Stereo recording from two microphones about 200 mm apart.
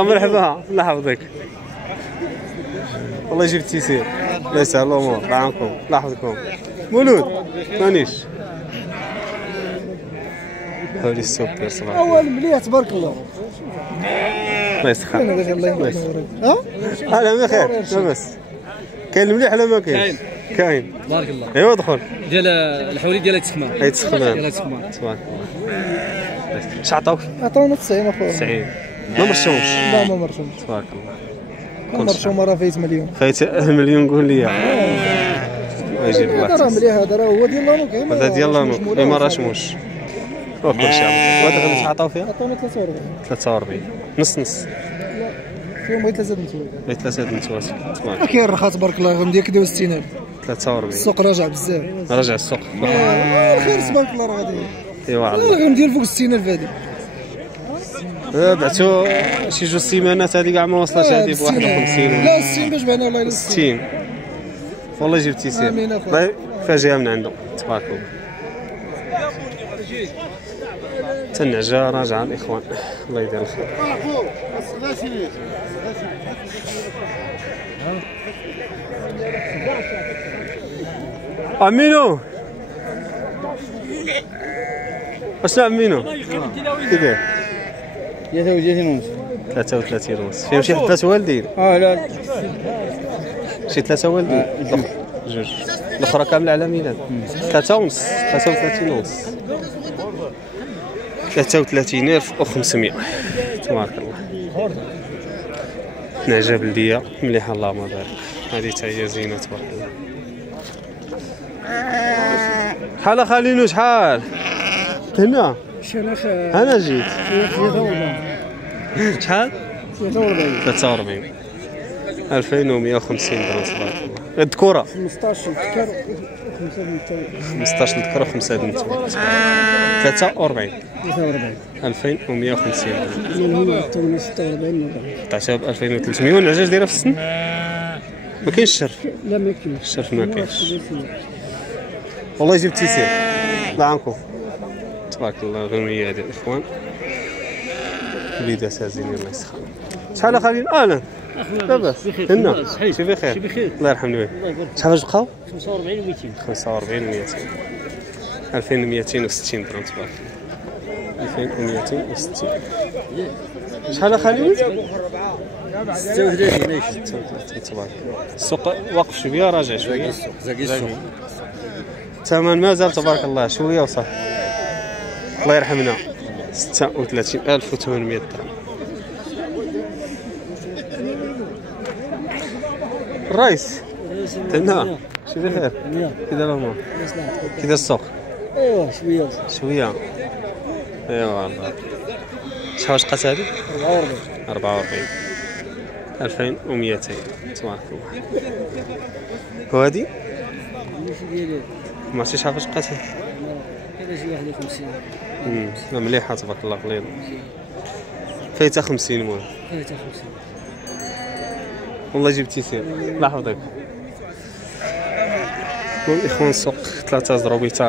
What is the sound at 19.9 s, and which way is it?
A man's voice, 40° right (ahead or behind).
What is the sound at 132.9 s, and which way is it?
Speech, 30° right (ahead or behind).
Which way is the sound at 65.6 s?
60° right (ahead or behind).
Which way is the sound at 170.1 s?
55° right (ahead or behind).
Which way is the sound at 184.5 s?
5° left (ahead or behind).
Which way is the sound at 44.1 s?
10° left (ahead or behind).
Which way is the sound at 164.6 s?
45° left (ahead or behind).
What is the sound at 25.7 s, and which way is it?
Speech, 15° left (ahead or behind).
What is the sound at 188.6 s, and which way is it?
Speech, 40° left (ahead or behind).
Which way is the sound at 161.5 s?
50° right (ahead or behind).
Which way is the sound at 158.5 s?
10° right (ahead or behind).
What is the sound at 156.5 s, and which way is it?
Speech, 15° right (ahead or behind).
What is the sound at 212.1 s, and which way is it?
A man's voice, 15° right (ahead or behind).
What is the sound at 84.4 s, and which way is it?
Sheep, 50° right (ahead or behind).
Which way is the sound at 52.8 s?
55° right (ahead or behind).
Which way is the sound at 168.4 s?
30° right (ahead or behind).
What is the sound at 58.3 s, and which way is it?
Speech, 20° right (ahead or behind).